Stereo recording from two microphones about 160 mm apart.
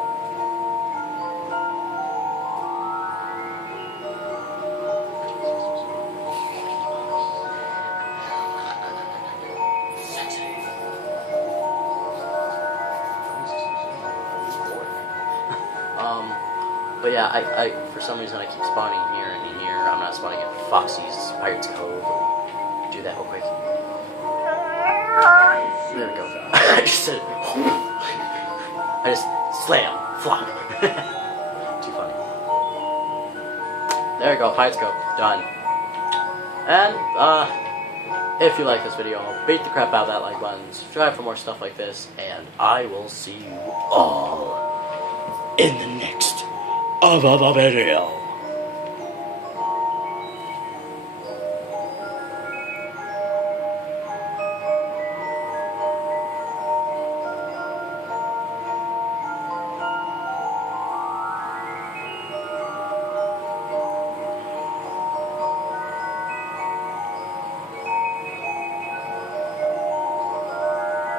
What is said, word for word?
Um, but yeah, I, I, for some reason I keep spawning here and here. I'm not spawning at Foxy's Pirates Cove. Do that real quick. There we go. I just said, I just slam, flop. Too funny. There we go, Pirates Cove, done. And, uh, if you like this video, beat the crap out of that like button, subscribe for more stuff like this, and I will see you all in the next other video.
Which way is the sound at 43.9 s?
15° right (ahead or behind).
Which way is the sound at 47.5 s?
60° right (ahead or behind).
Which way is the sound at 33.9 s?
10° right (ahead or behind).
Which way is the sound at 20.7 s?
20° right (ahead or behind).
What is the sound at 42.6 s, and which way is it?
Speech, 15° right (ahead or behind).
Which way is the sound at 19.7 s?
15° right (ahead or behind).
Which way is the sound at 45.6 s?
45° right (ahead or behind).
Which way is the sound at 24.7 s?
20° right (ahead or behind).